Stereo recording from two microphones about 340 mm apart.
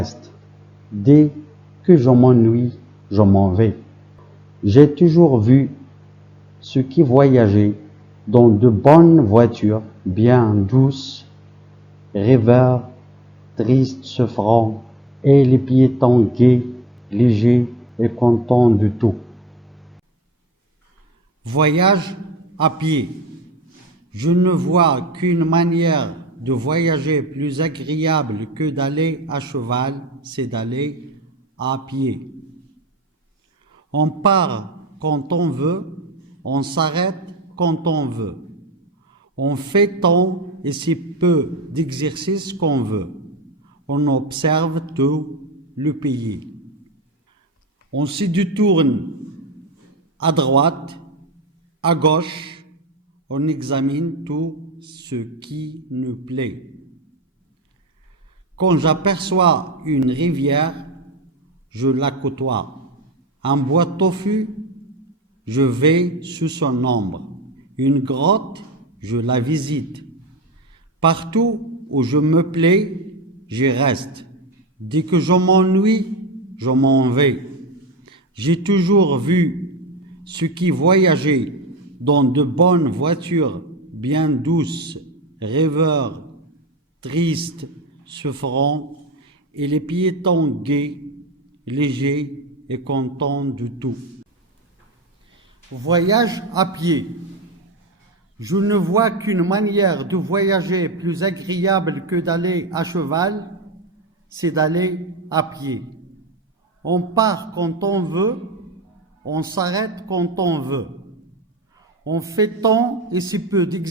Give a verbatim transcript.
Dès que je m'ennuie, je m'en vais. J'ai toujours vu ceux qui voyageaient dans de bonnes voitures, bien douces, rêveurs, tristes, souffrants, et les piétons gais, légers et contents de tout. Voyage à pied. Je ne vois qu'une manière de voyager plus agréable que d'aller à cheval, c'est d'aller à pied. On part quand on veut, on s'arrête quand on veut. On fait tant et si peu d'exercices qu'on veut. On observe tout le pays. On se détourne à droite, à gauche. On examine tout ce qui nous plaît. Quand j'aperçois une rivière, je la côtoie. Un bois touffu, je vais sous son ombre. Une grotte, je la visite. Partout où je me plais, j'y reste. Dès que je m'ennuie, je m'en vais. J'ai toujours vu ceux qui voyageaient dans de bonnes voitures, bien douces, rêveurs, tristes, souffrants, et les piétons gais, légers et contents de tout. Voyage à pied. Je ne vois qu'une manière de voyager plus agréable que d'aller à cheval, c'est d'aller à pied. On part quand on veut, on s'arrête quand on veut. On fait tant et si peu d'exercices.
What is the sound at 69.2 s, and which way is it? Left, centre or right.
A man's voice, centre.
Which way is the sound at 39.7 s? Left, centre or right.
Centre.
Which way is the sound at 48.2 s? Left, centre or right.
Right.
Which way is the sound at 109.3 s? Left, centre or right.
Centre.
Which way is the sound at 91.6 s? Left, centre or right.
Centre.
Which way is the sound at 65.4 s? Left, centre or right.
Centre.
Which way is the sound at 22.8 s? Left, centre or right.
Centre.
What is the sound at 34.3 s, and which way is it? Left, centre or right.
A man's voice, centre.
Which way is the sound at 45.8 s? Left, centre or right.
Centre.